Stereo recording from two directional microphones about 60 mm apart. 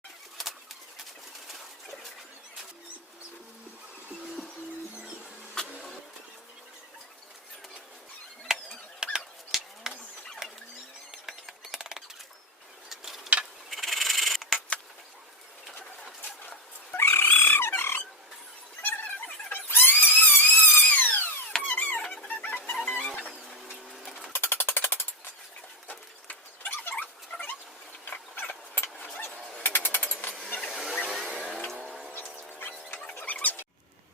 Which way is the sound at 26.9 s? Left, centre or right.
Left.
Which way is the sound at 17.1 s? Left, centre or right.
Left.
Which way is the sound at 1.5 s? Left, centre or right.
Centre.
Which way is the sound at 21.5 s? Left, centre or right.
Centre.